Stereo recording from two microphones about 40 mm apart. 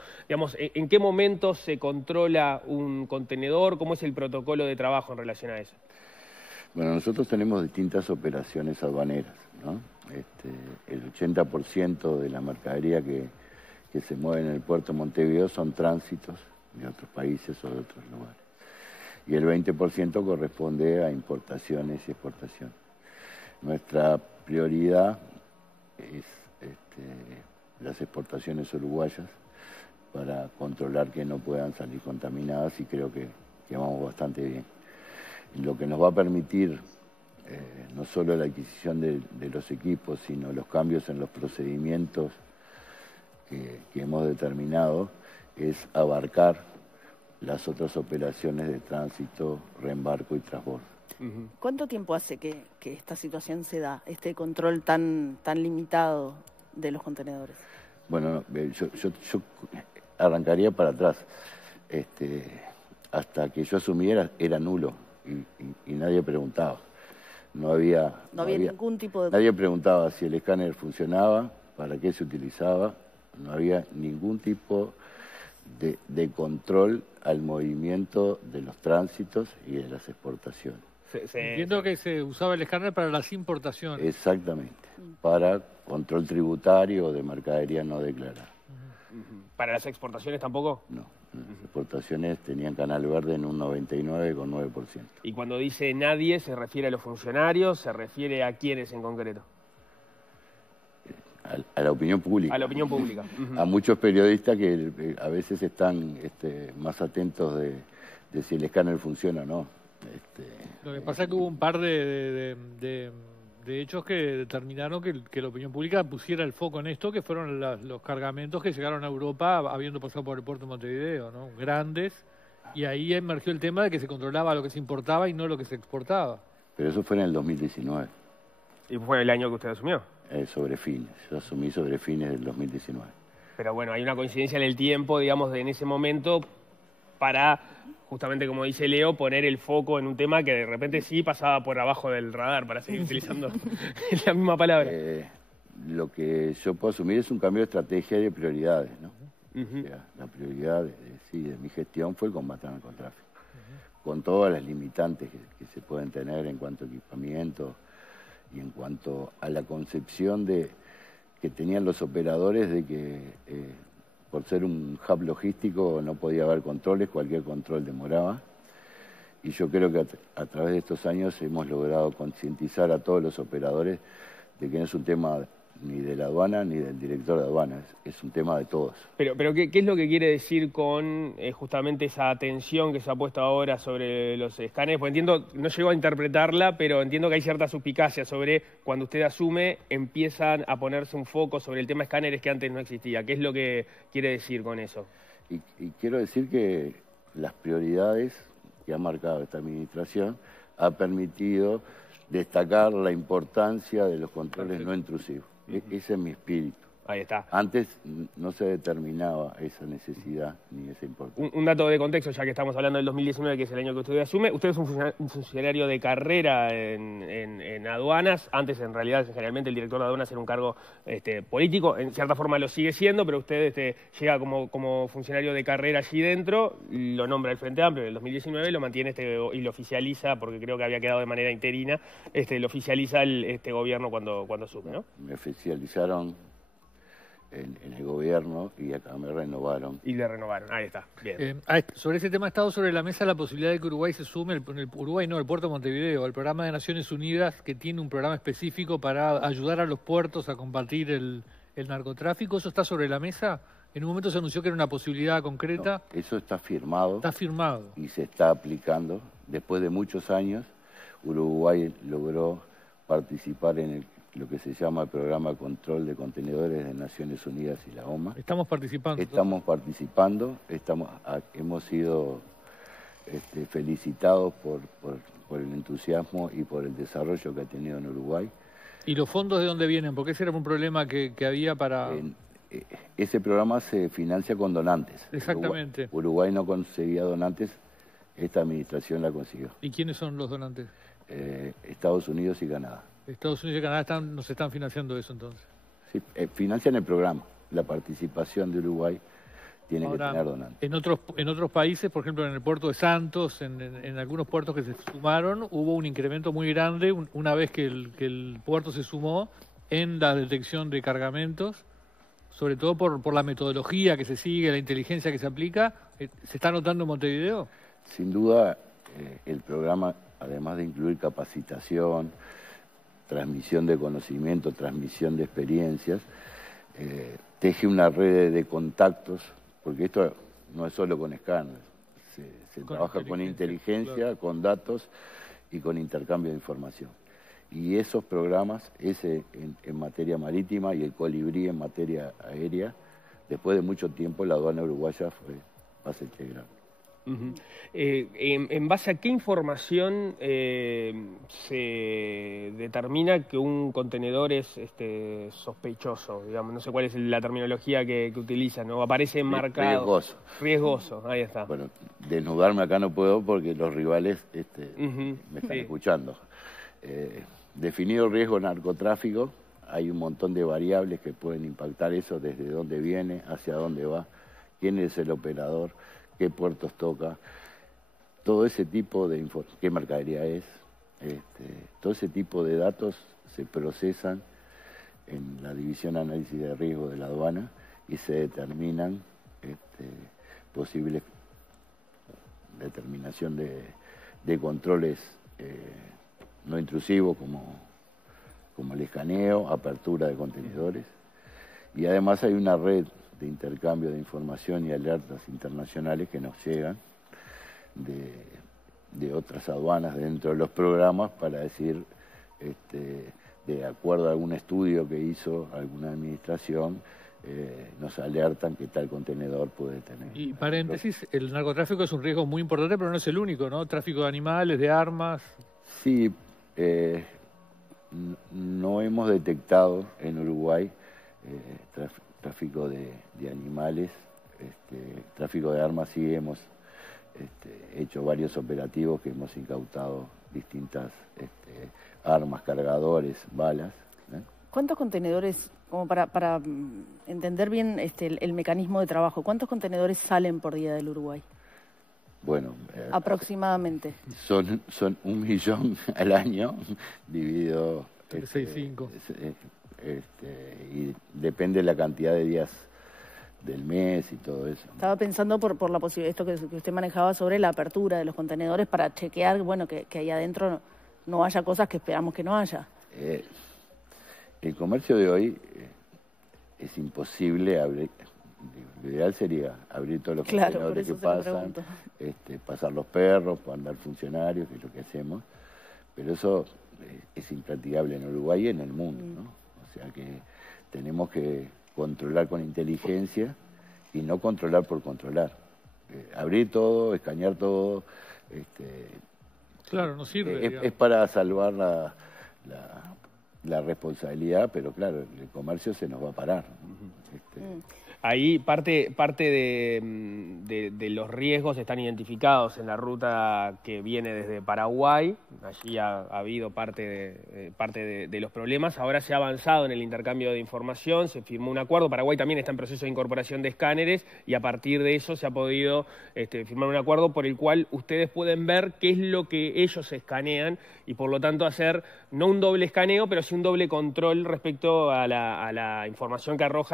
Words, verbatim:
Digamos, ¿en qué momento se controla un contenedor? ¿Cómo es el protocolo de trabajo en relación a eso? Bueno, nosotros tenemos distintas operaciones aduaneras, ¿no? Este, el ochenta por ciento de la mercadería que, que se mueve en el puerto de Montevideo son tránsitos de otros países o de otros lugares. Y el veinte por ciento corresponde a importaciones y exportaciones. Nuestra prioridad es este, las exportaciones uruguayas para controlar que no puedan salir contaminadas y creo que, que vamos bastante bien. Lo que nos va a permitir eh, no solo la adquisición de, de los equipos, sino los cambios en los procedimientos que, que hemos determinado, es abarcar las otras operaciones de tránsito, reembarco y transbordo. ¿Cuánto tiempo hace que, que esta situación se da, este control tan, tan limitado de los contenedores? Bueno, yo, yo, yo arrancaría para atrás. Este, hasta que yo asumiera era nulo. Y, y, y nadie preguntaba. No había, no, no había, había ningún tipo de... Nadie preguntaba si el escáner funcionaba, para qué se utilizaba. No había ningún tipo de, de control al movimiento de los tránsitos y de las exportaciones. Se, se... Entiendo que se usaba el escáner para las importaciones. Exactamente, para control tributario de mercadería no declarada. Uh-huh. ¿Para las exportaciones tampoco? No. Las exportaciones tenían canal verde en un noventa y nueve coma nueve por ciento. Y cuando dice nadie, ¿se refiere a los funcionarios? ¿Se refiere a quiénes en concreto? A, a la opinión pública. A la opinión pública. Uh-huh. A muchos periodistas que eh, a veces están este, más atentos de, de si el escáner funciona o no. Este, Lo que pasa es que hubo un par de, de, de, de hechos que determinaron que, que la opinión pública pusiera el foco en esto, que fueron la, los cargamentos que llegaron a Europa habiendo pasado por el puerto de Montevideo, ¿no? Grandes, y ahí emergió el tema de que se controlaba lo que se importaba y no lo que se exportaba. Pero eso fue en el dos mil diecinueve. ¿Y fue el año que usted asumió? Eh, sobre fines, yo asumí sobre fines del dos mil diecinueve. Pero bueno, hay una coincidencia en el tiempo, digamos, de en ese momento para, justamente como dice Leo, poner el foco en un tema que de repente sí pasaba por abajo del radar, para seguir utilizando la misma palabra. Eh, lo que yo puedo asumir es un cambio de estrategia y de prioridades, ¿no? Uh-huh. O sea, la prioridad de, de, sí, de mi gestión fue el combate al narcotráfico, uh-huh. con todas las limitantes que, que se pueden tener en cuanto a equipamiento y en cuanto a la concepción de que tenían los operadores de que eh, por ser un hub logístico no podía haber controles, cualquier control demoraba. Y yo creo que a, a través de estos años hemos logrado concientizar a todos los operadores de que no es un tema ni de la aduana ni del director de aduana, es, es un tema de todos. Pero, pero ¿qué, qué es lo que quiere decir con eh, justamente esa atención que se ha puesto ahora sobre los escáneres? Porque entiendo, no llego a interpretarla, pero entiendo que hay cierta suspicacia sobre cuando usted asume, empiezan a ponerse un foco sobre el tema escáneres que antes no existía. ¿Qué es lo que quiere decir con eso? Y, y quiero decir que las prioridades que ha marcado esta administración ha permitido destacar la importancia de los controles Perfecto. no intrusivos. Ese es mi espíritu. Ahí está. Antes no se determinaba esa necesidad ni esa importancia. Un, un dato de contexto, ya que estamos hablando del dos mil diecinueve, que es el año que usted asume. Usted es un funcionario de carrera en, en, en aduanas. Antes, en realidad, generalmente el director de aduanas era un cargo este, político. En cierta forma lo sigue siendo, pero usted este, llega como, como funcionario de carrera allí dentro, lo nombra el Frente Amplio en el dos mil diecinueve, lo mantiene este, y lo oficializa, porque creo que había quedado de manera interina, este, lo oficializa el, este gobierno cuando, cuando asume, ¿no? Me oficializaron En, en el gobierno y acá me renovaron. Y le renovaron, ahí está, bien. Eh, sobre ese tema ha estado sobre la mesa la posibilidad de que Uruguay se sume, el, el Uruguay no, el puerto de Montevideo, el programa de Naciones Unidas, que tiene un programa específico para ayudar a los puertos a combatir el, el narcotráfico. ¿Eso está sobre la mesa? En un momento se anunció que era una posibilidad concreta. No, eso está firmado. Está firmado. Y se está aplicando. Después de muchos años, Uruguay logró participar en el lo que se llama el Programa de Control de Contenedores de Naciones Unidas y la OMA. Estamos participando. Estamos participando, estamos, hemos sido este, felicitados por, por, por el entusiasmo y por el desarrollo que ha tenido en Uruguay. ¿Y los fondos de dónde vienen? Porque ese era un problema que, que había para... En, eh, ese programa se financia con donantes. Exactamente. Uruguay, Uruguay no conseguía donantes, esta administración la consiguió. ¿Y quiénes son los donantes? Eh, Estados Unidos y Canadá. Estados Unidos y Canadá están, nos están financiando eso entonces. Sí, eh, financian el programa. La participación de Uruguay tiene Ahora, que tener donantes. En otros, en otros países, por ejemplo en el puerto de Santos, en, en, en algunos puertos que se sumaron, hubo un incremento muy grande un, una vez que el, que el puerto se sumó en la detección de cargamentos, sobre todo por, por la metodología que se sigue, la inteligencia que se aplica. ¿Se está notando en Montevideo? Sin duda, eh, el programa, además de incluir capacitación, transmisión de conocimiento, transmisión de experiencias, eh, teje una red de contactos, porque esto no es solo con escáneres, se, se con trabaja inteligencia, con inteligencia, claro, con datos y con intercambio de información. Y esos programas, ese en, en materia marítima y el Colibrí en materia aérea, después de mucho tiempo la aduana uruguaya fue base integral. Uh-huh. eh, en, ¿En base a qué información eh, se determina que un contenedor es este, sospechoso? Digamos, no sé cuál es la terminología que, que utilizan, ¿no? Aparece marcado. Riesgoso. Riesgoso, ahí está. Bueno, desnudarme acá no puedo porque los rivales este, uh-huh. me están sí. escuchando. Eh, definido riesgo narcotráfico, hay un montón de variables que pueden impactar eso, desde dónde viene, hacia dónde va, quién es el operador, qué puertos toca, todo ese tipo de información, qué mercadería es, este, todo ese tipo de datos se procesan en la división de análisis de riesgo de la aduana y se determinan este, posibles determinación de, de controles eh, no intrusivos como, como el escaneo, apertura de contenedores, y además hay una red de intercambio de información y alertas internacionales que nos llegan de, de otras aduanas dentro de los programas para decir, este, de acuerdo a algún estudio que hizo alguna administración, eh, nos alertan que tal contenedor puede tener. Y paréntesis, el narcotráfico es un riesgo muy importante, pero no es el único, ¿no? Tráfico de animales, de armas. Sí, eh, no hemos detectado en Uruguay eh, tráfico tráfico de, de animales, este, tráfico de armas. Sí hemos este, hecho varios operativos que hemos incautado distintas este, armas, cargadores, balas. ¿eh? ¿Cuántos contenedores, como para, para entender bien este, el, el mecanismo de trabajo, cuántos contenedores salen por día del Uruguay? Bueno, eh, aproximadamente. Son, son un millón al año, dividido... Este, seis, cinco. Eh, Este, y depende de la cantidad de días del mes y todo eso. Estaba pensando por, por la posibilidad, esto que, que usted manejaba sobre la apertura de los contenedores para chequear, bueno, que, que ahí adentro no, no haya cosas que esperamos que no haya. Eh, el comercio de hoy eh, es imposible abrir. Lo ideal sería abrir todos los claro, contenedores que pasan, este, pasar los perros, andar funcionarios, que es lo que hacemos, pero eso eh, es impracticable en Uruguay y en el mundo, mm. ¿no? O sea que tenemos que controlar con inteligencia y no controlar por controlar. Eh, abrir todo, escanear todo. Este, claro, no sirve. Es, es para salvar la, la, la responsabilidad, pero claro, el comercio se nos va a parar, ¿no? este, mm. Ahí parte, parte de, de, de los riesgos están identificados en la ruta que viene desde Paraguay. Allí ha, ha habido parte, de, parte de, de los problemas. Ahora se ha avanzado en el intercambio de información, se firmó un acuerdo. Paraguay también está en proceso de incorporación de escáneres y a partir de eso se ha podido este, firmar un acuerdo por el cual ustedes pueden ver qué es lo que ellos escanean y por lo tanto hacer no un doble escaneo, pero sí un doble control respecto a la, a la información que arroja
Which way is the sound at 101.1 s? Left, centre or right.
Right.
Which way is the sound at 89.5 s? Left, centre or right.
Right.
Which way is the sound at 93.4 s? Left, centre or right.
Right.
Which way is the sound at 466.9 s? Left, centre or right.
Right.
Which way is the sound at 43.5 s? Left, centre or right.
Right.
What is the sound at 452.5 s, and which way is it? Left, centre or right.
Speech, right.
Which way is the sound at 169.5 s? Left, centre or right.
Right.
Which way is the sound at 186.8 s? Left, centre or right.
Right.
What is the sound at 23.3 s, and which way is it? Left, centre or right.
Speech, right.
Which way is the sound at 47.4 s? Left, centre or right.
Right.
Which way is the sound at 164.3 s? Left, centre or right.
Right.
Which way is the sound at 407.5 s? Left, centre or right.
Right.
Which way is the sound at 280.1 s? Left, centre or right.
Right.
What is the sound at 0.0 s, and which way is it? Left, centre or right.
Speech, right.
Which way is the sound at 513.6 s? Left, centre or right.
Right.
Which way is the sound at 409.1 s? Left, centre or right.
Right.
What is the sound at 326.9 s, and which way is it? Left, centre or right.
Speech, right.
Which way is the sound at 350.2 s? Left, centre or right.
Right.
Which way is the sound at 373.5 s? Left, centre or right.
Right.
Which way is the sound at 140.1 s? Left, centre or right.
Right.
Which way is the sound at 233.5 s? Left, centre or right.
Right.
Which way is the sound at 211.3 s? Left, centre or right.
Right.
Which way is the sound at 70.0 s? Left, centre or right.
Right.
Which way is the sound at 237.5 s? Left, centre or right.
Right.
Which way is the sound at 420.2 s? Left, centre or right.
Right.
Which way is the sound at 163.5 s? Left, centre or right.
Right.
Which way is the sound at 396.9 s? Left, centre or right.
Right.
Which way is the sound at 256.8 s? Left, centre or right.
Right.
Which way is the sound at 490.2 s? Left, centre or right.
Right.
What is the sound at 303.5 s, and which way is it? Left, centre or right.
Speech, right.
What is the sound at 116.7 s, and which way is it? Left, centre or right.
A man's voice, right.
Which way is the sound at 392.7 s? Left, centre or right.
Right.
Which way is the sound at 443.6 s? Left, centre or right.
Right.